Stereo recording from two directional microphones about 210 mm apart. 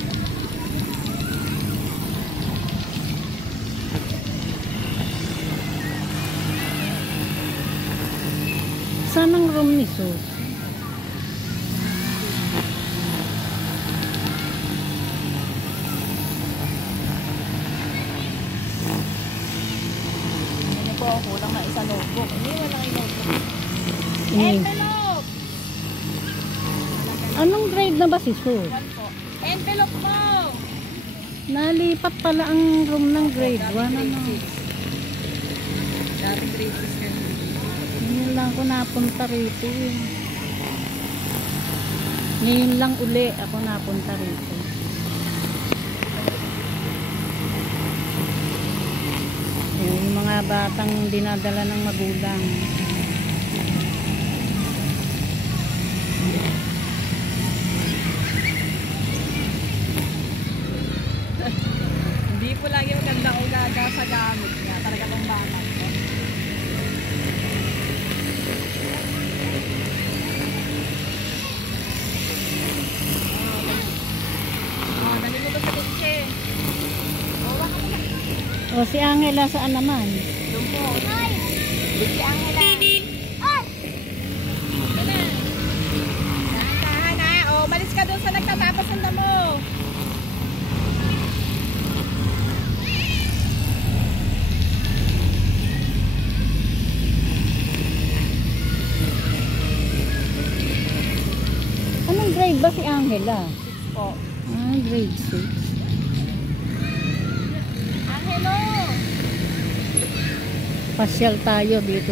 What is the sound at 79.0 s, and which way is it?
Speech, 10° right (ahead or behind).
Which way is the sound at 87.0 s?
45° left (ahead or behind).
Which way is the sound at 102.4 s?
10° left (ahead or behind).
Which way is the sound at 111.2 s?
15° right (ahead or behind).